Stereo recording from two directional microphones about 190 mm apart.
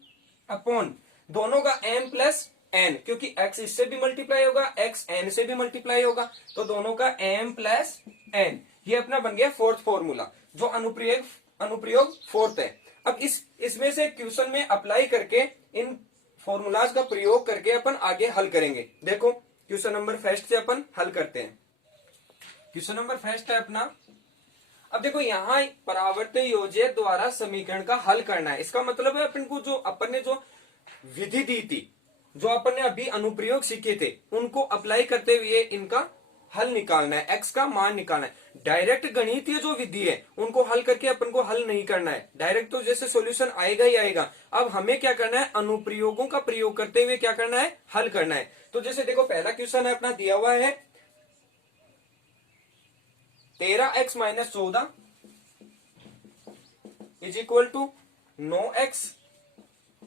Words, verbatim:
Upon दोनों का m plus n, क्योंकि x इससे भी मल्टीप्लाई होगा, x n से भी मल्टीप्लाई होगा, तो दोनों का m प्लस n। ये अपना बन गया फोर्थ फॉर्मूला, जो अनुप्रयोग अनुप्रयोग फोर्थ है। अब इस इसमें से क्वेश्चन में अप्लाई करके इन फॉर्मूलाज का प्रयोग करके अपन आगे हल करेंगे। देखो क्वेश्चन नंबर फर्स्ट से अपन हल करते हैं। क्वेश्चन नंबर फर्स्ट है अपना, अब देखो यहाँ परावर्त योज्य द्वारा समीकरण का हल करना है। इसका मतलब है अपन को जो अपन ने जो विधि दी थी, जो अपन ने अभी अनुप्रयोग सीखे थे, उनको अप्लाई करते हुए इनका हल निकालना है, एक्स का मान निकालना है। डायरेक्ट गणितीय जो विधि है उनको हल करके अपन को हल नहीं करना है, डायरेक्ट तो जैसे सॉल्यूशन आएगा ही आएगा। अब हमें क्या करना है, अनुप्रयोगों का प्रयोग करते हुए क्या करना है, हल करना है। तो जैसे देखो पहला क्वेश्चन है अपना दिया हुआ है तेरह एक्स माइनस चौदह is equal to now x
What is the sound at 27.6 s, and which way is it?
Speech, 15° left (ahead or behind).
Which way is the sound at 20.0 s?
15° left (ahead or behind).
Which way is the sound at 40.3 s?
10° left (ahead or behind).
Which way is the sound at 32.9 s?
15° left (ahead or behind).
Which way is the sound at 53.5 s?
20° left (ahead or behind).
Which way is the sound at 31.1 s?
20° left (ahead or behind).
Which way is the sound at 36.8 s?
20° left (ahead or behind).